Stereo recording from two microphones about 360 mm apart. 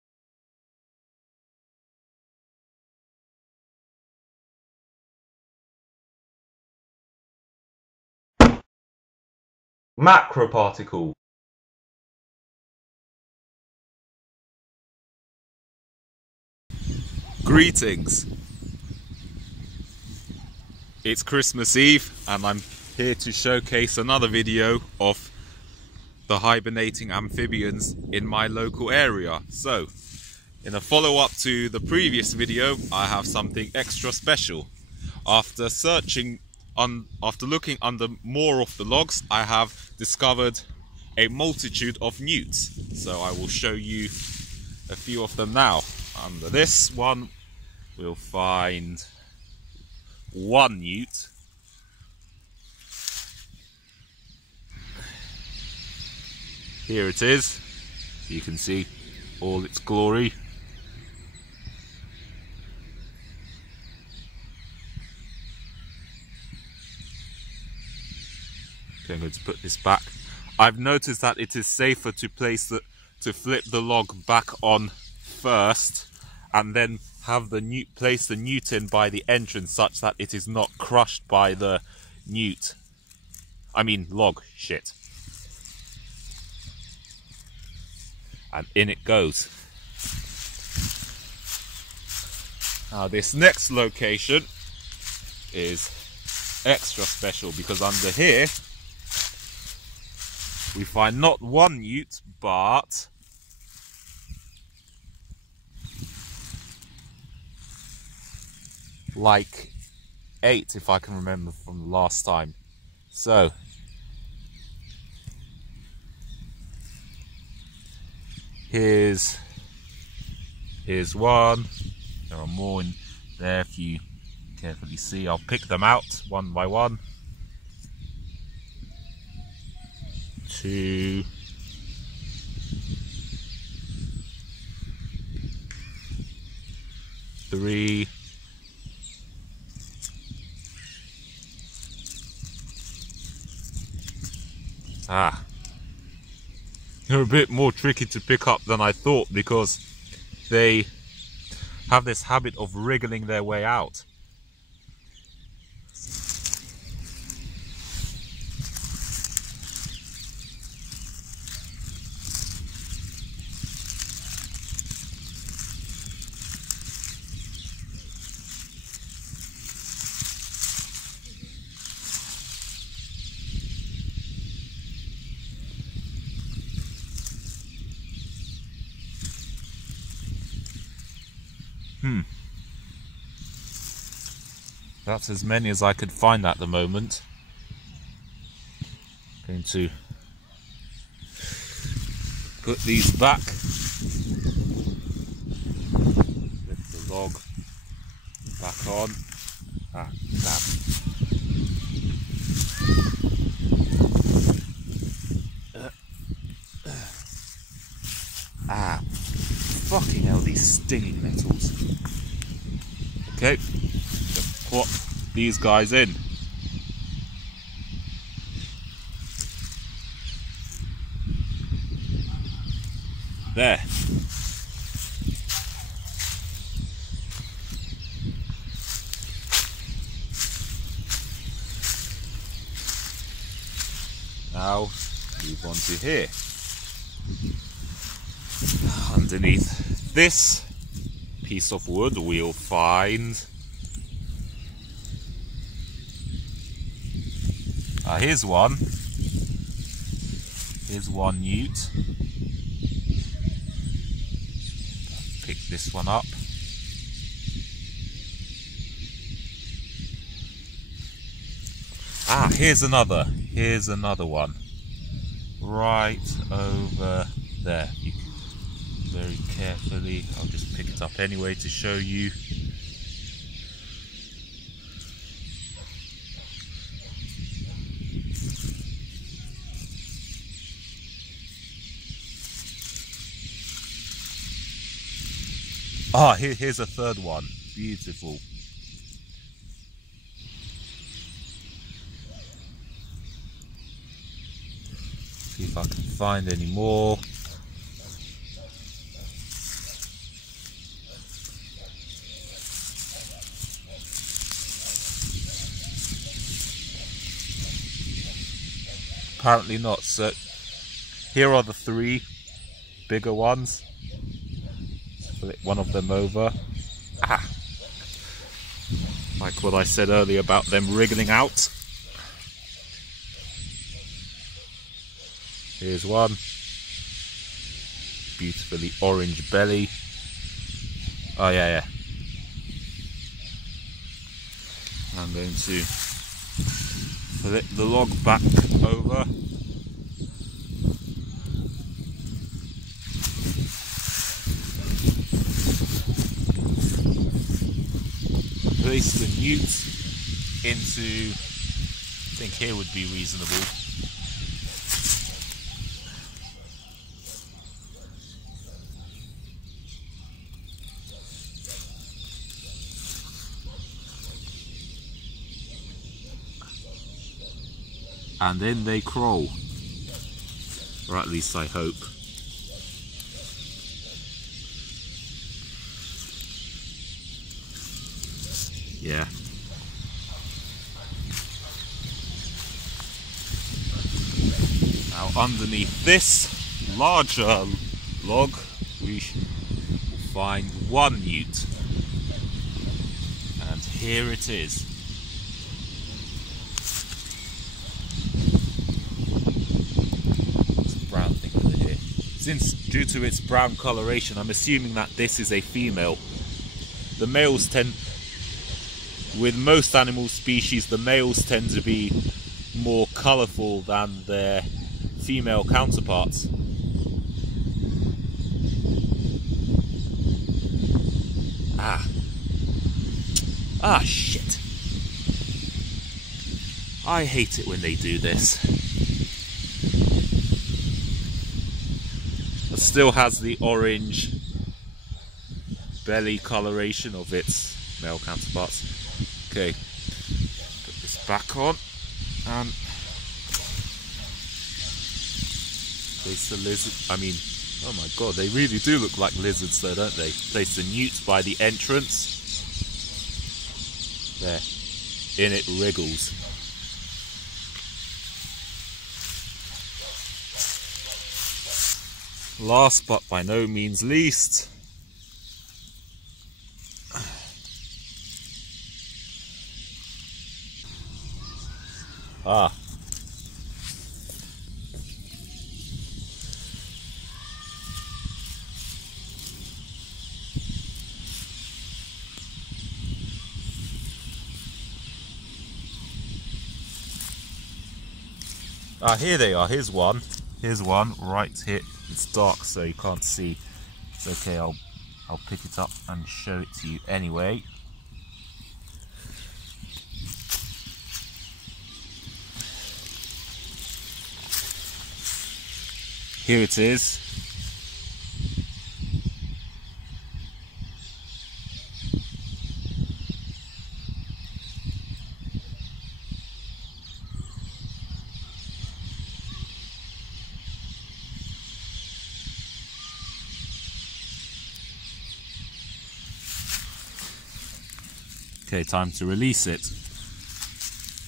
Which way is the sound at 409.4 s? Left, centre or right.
Centre.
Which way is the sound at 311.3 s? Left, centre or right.
Centre.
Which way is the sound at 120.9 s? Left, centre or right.
Centre.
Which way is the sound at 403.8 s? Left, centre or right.
Centre.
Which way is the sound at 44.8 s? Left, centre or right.
Right.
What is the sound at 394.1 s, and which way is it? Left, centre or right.
Speech, centre.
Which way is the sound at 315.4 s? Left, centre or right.
Centre.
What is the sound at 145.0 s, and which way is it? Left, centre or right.
Speech, centre.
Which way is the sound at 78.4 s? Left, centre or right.
Right.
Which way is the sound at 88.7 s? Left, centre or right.
Centre.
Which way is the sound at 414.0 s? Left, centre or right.
Right.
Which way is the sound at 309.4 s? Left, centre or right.
Centre.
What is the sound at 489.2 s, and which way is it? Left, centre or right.
Speech, right.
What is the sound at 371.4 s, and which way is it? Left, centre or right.
Speech, centre.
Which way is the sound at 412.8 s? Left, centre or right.
Right.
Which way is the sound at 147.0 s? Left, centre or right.
Centre.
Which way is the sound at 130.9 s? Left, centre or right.
Centre.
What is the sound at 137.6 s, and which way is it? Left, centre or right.
Speech, centre.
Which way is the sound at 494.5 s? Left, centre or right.
Right.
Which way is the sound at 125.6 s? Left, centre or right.
Centre.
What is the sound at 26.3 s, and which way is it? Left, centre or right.
Speech, centre.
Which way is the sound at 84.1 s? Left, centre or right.
Right.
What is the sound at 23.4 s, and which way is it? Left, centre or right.
Speech, centre.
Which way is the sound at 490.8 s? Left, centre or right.
Centre.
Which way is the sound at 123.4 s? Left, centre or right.
Centre.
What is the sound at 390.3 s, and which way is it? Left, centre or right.
Speech, centre.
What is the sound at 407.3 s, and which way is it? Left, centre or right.
Speech, centre.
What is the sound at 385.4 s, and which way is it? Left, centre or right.
Speech, centre.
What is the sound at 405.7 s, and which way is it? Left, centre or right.
Speech, right.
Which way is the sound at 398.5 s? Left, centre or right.
Right.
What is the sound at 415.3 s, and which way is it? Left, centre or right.
Speech, centre.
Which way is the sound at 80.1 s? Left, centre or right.
Right.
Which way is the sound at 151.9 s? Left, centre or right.
Centre.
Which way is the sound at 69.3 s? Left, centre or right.
Centre.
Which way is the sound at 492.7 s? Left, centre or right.
Right.